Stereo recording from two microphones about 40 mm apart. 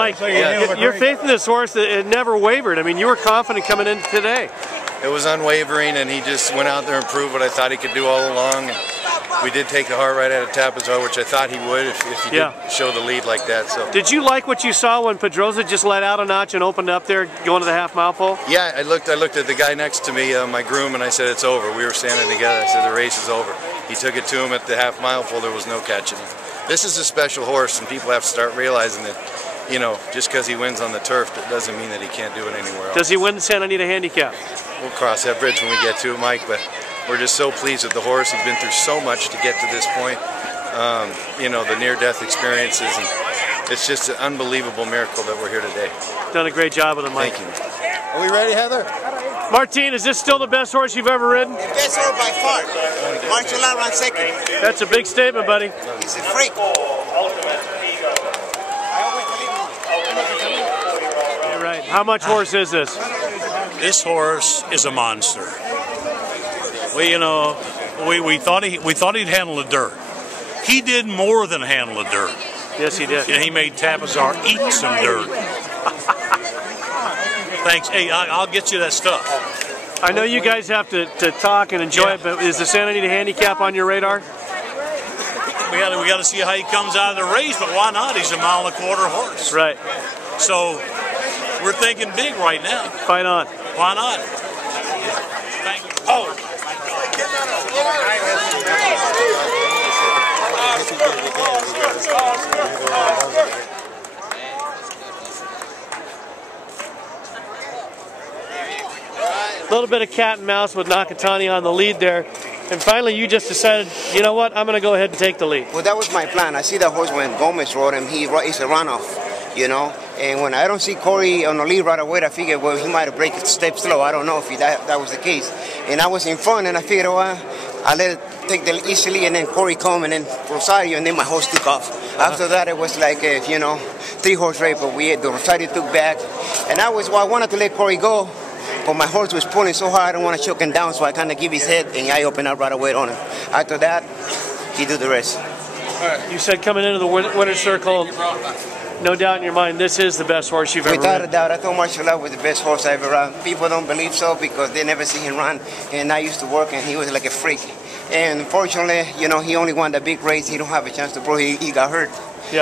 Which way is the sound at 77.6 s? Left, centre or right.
Centre.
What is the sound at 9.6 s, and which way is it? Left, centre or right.
Speech, centre.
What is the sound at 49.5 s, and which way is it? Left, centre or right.
Speech, centre.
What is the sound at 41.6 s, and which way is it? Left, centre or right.
Speech, centre.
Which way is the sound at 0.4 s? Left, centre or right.
Centre.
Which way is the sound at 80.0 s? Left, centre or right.
Centre.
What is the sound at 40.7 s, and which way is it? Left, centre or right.
Speech, centre.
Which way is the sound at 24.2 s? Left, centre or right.
Centre.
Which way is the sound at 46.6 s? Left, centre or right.
Centre.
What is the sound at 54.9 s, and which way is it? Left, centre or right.
Speech, centre.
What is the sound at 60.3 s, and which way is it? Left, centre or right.
Run, right.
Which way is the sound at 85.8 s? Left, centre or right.
Centre.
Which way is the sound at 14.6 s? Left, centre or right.
Centre.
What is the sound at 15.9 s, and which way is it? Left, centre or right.
Speech, centre.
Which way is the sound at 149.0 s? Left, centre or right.
Centre.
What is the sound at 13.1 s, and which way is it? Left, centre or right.
Speech, centre.